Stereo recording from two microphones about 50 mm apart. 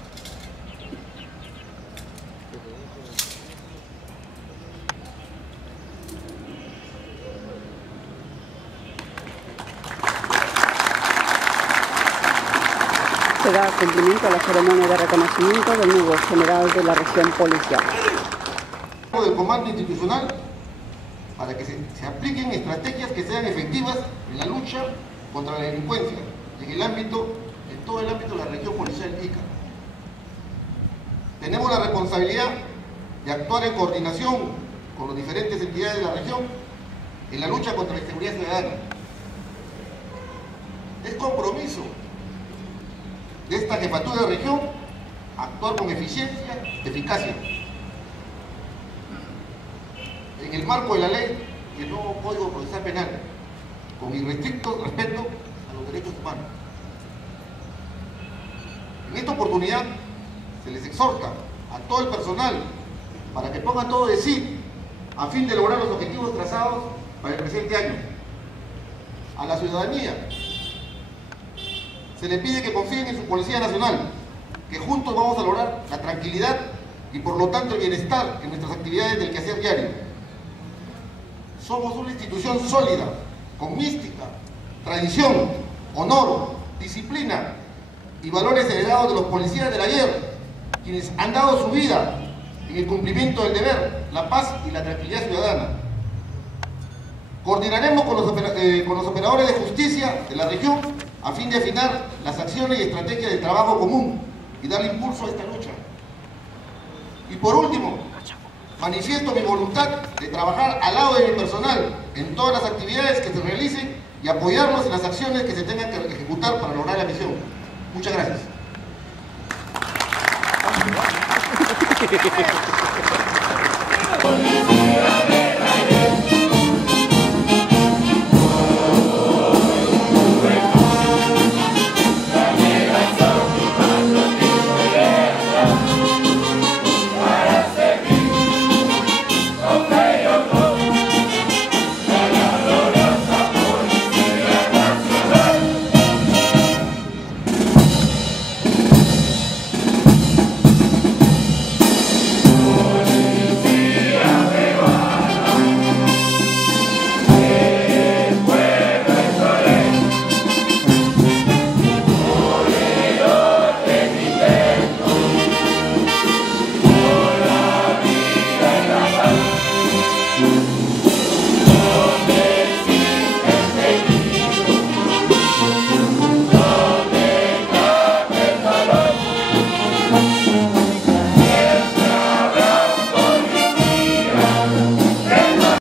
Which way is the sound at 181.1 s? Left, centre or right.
Centre.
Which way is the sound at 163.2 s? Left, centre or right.
Centre.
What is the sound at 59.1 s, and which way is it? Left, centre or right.
A man's voice, centre.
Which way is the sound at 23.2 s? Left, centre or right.
Centre.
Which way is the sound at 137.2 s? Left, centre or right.
Centre.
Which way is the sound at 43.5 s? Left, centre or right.
Centre.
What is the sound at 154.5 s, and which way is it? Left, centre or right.
Music, left.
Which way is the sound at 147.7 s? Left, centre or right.
Centre.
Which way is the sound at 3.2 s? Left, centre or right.
Centre.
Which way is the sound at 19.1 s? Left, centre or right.
Centre.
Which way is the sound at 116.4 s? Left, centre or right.
Centre.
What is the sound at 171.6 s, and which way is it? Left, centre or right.
Music, centre.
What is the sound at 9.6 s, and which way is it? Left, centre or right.
Applause, centre.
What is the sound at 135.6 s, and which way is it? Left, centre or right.
Music, right.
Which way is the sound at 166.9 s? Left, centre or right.
Centre.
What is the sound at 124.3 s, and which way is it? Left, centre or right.
Music, centre.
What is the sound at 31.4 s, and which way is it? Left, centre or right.
Speech, centre.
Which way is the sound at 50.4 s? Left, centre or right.
Centre.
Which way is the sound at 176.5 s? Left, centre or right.
Centre.